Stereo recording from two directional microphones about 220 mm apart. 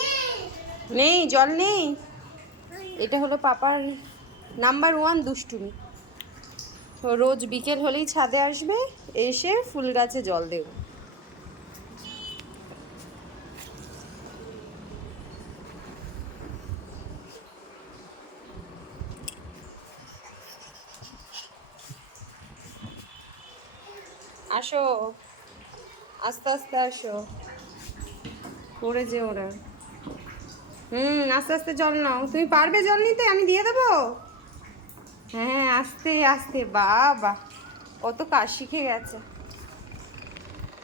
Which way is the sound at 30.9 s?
15° right (ahead or behind).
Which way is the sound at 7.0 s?
20° right (ahead or behind).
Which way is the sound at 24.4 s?
25° right (ahead or behind).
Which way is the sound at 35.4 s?
10° right (ahead or behind).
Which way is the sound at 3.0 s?
15° right (ahead or behind).